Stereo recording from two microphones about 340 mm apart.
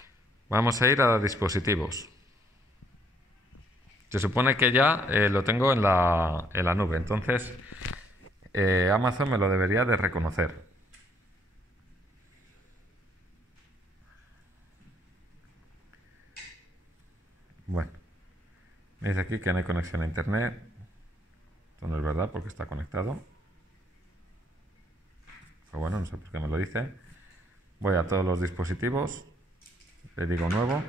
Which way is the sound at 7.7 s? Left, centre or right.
Left.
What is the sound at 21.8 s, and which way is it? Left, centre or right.
Speech, centre.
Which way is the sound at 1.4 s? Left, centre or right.
Centre.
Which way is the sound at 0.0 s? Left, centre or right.
Centre.